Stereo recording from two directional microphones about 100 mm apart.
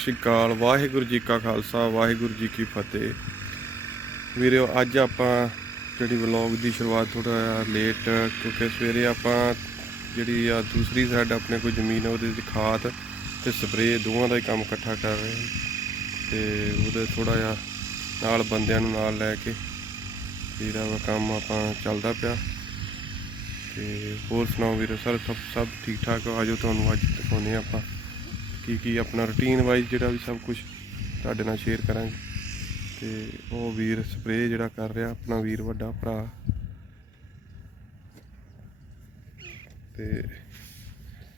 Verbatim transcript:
ਸਤਿ ਸ਼੍ਰੀ ਅਕਾਲ। ਵਾਹਿਗੁਰੂ ਜੀ ਕਾ ਖਾਲਸਾ, ਵਾਹਿਗੁਰੂ ਜੀ ਕੀ ਫਤਿਹ। ਵੀਰੋ ਅੱਜ ਆਪਾਂ ਜਿਹੜੀ ਵਲੌਗ ਦੀ ਸ਼ੁਰੂਆਤ ਥੋੜ੍ਹਾ ਲੇਟ, ਕਿਉਂਕਿ ਸਵੇਰੇ ਆਪਾਂ ਜਿਹੜੀ ਆ ਦੂਸਰੀ ਸਾਈਡ ਆਪਣੇ ਕੋਈ ਜ਼ਮੀਨ ਉਹਦੇ ਵਿੱਚ ਖਾਦ ਅਤੇ ਸਪਰੇਅ ਦੋਵਾਂ ਦਾ ਹੀ ਕੰਮ ਇਕੱਠਾ ਕਰ ਰਹੇ ਅਤੇ ਉਹਦੇ ਥੋੜ੍ਹਾ ਜਿਹਾ ਨਾਲ ਬੰਦਿਆਂ ਨੂੰ ਨਾਲ ਲੈ ਕੇ ਜਿਹੜਾ ਕੰਮ ਆਪਾਂ ਚੱਲਦਾ ਪਿਆ। ਅਤੇ ਹੋਰ ਸੁਣਾਓ ਵੀਰੋ, ਸਰ ਸਭ ਸਭ ਠੀਕ ਠਾਕ? ਆ ਜਾਓ, ਤੁਹਾਨੂੰ ਅੱਜ ਦਿਖਾਉਂਦੇ ਆਪਾਂ ਕੀ ਕੀ ਆਪਣਾ ਰੂਟੀਨ ਵਾਈਜ਼ ਜਿਹੜਾ ਵੀ ਸਭ ਕੁਛ ਤੁਹਾਡੇ ਨਾਲ ਸ਼ੇਅਰ ਕਰਾਂਗੇ। ਅਤੇ ਉਹ ਵੀਰ ਸਪਰੇਅ ਜਿਹੜਾ ਕਰ ਰਿਹਾ, ਆਪਣਾ ਵੀਰ ਵੱਡਾ ਭਰਾ, ਅਤੇ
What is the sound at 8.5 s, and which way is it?
Speech, 5° right (ahead or behind).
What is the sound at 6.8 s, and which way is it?
Speech, 25° right (ahead or behind).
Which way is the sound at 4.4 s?
5° right (ahead or behind).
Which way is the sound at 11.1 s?
20° right (ahead or behind).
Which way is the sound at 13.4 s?
25° right (ahead or behind).